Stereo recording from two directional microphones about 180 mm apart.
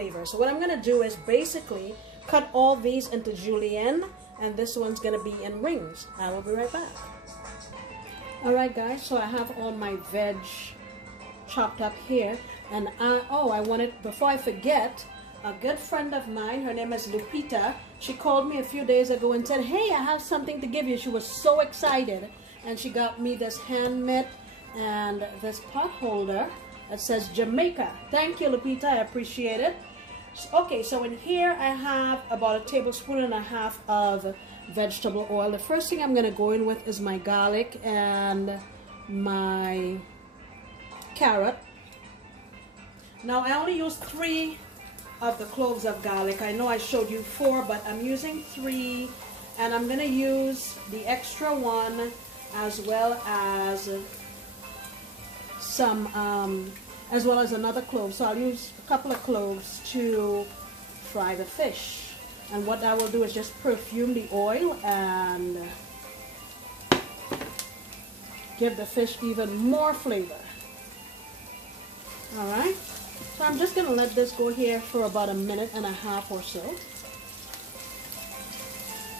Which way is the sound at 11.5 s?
45° right (ahead or behind).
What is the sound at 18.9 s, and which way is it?
Speech, 45° right (ahead or behind).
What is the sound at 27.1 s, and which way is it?
Speech, 45° right (ahead or behind).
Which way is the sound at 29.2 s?
45° right (ahead or behind).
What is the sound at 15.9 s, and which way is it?
Speech, 40° right (ahead or behind).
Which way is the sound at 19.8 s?
40° right (ahead or behind).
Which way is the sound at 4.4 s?
45° right (ahead or behind).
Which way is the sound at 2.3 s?
40° right (ahead or behind).